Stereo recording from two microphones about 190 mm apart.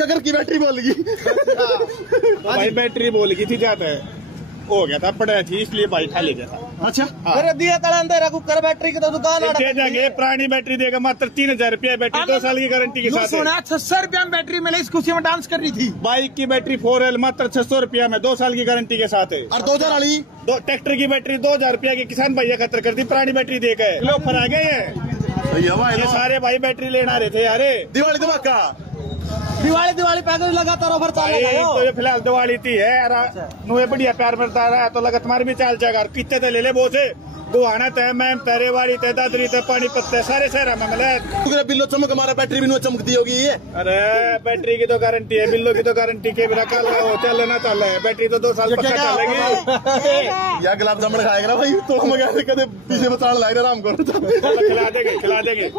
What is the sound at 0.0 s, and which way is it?
Speech, 60° right (ahead or behind).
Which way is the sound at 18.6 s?
45° right (ahead or behind).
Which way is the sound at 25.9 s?
40° right (ahead or behind).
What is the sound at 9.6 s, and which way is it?
A man's voice, 40° right (ahead or behind).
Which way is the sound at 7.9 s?
20° right (ahead or behind).